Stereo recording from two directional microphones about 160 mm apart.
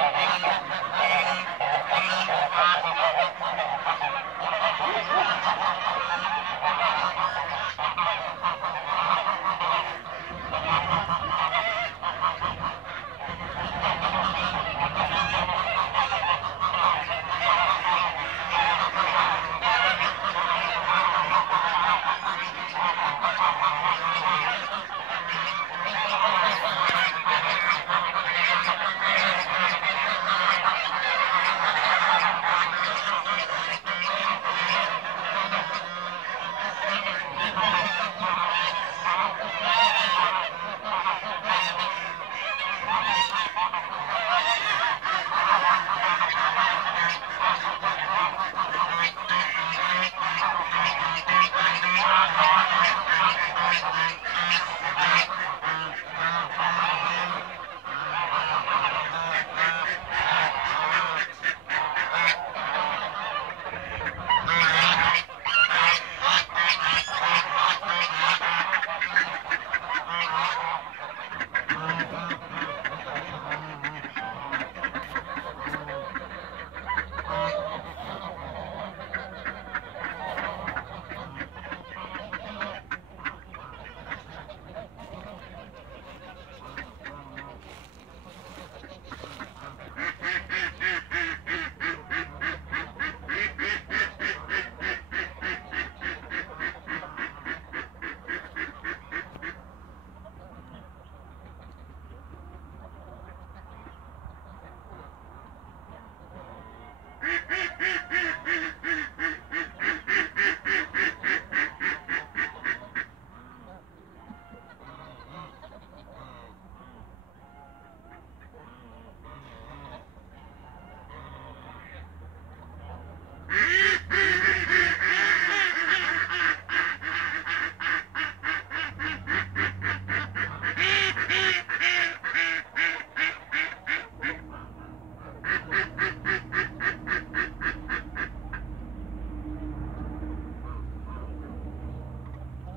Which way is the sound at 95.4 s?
10° left (ahead or behind).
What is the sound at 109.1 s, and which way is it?
Duck, 25° left (ahead or behind).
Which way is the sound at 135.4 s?
15° left (ahead or behind).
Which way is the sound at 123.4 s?
25° left (ahead or behind).